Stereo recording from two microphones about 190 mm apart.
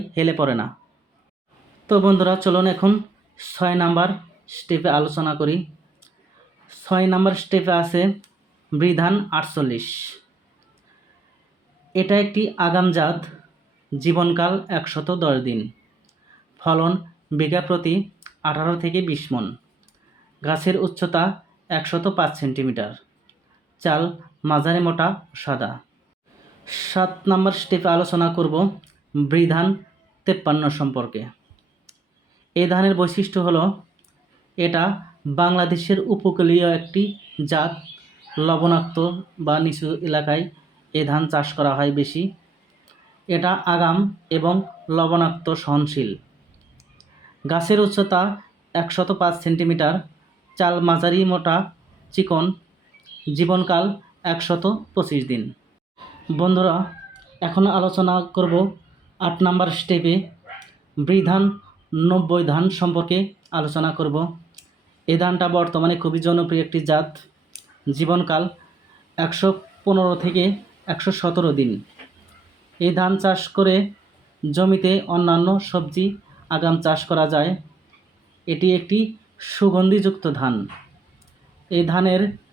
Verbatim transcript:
হেলে পড়ে না। তো বন্ধুরা চলুন এখন ছয় নাম্বার স্টেপে আলোচনা করি। ছয় নাম্বার স্টেপে আছে বিধান আটচল্লিশ। এটা একটি আগামজাত, জীবনকাল একশত দশ দিন, ফলন বিঘা প্রতি আঠারো থেকে বিশ মন, গাছের উচ্চতা একশত পাঁচ সেন্টিমিটার, চাল মাঝারি মোটা সাদা। সাত নম্বর স্টেপে আলোচনা করব বিধান তেপ্পান্ন সম্পর্কে। এই ধানের বৈশিষ্ট্য হলো এটা বাংলাদেশের উপকূলীয় একটি জাত, লবণাক্ত বা নিচু এলাকায় এই ধান চাষ করা হয় বেশি। এটা আগাম এবং লবণাক্ত সহনশীল। গাছের উচ্চতা একশত পাঁচ সেন্টিমিটার, চাল মাঝারি মোটা চিকন, জীবনকাল একশত পঁচিশ দিন। বন্ধুরা এখন আলোচনা করব আট নাম্বার স্টেপে বিধান নব্বই ধান সম্পর্কে আলোচনা করব। এই ধানটা বর্তমানে খুবই জনপ্রিয় একটি জাত, জীবনকাল একশো পনেরো থেকে একশো সতেরো দিন। এই ধান চাষ করে জমিতে অন্যান্য সবজি আগাম চাষ করা যায়। এটি একটি সুগন্ধিযুক্ত ধান। এই ধানের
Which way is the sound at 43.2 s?
20° right (ahead or behind).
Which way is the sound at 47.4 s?
20° right (ahead or behind).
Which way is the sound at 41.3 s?
15° right (ahead or behind).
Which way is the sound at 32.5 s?
15° right (ahead or behind).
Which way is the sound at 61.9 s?
20° right (ahead or behind).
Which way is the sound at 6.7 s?
15° right (ahead or behind).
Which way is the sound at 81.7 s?
20° right (ahead or behind).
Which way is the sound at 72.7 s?
15° right (ahead or behind).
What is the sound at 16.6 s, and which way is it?
Speech, 15° right (ahead or behind).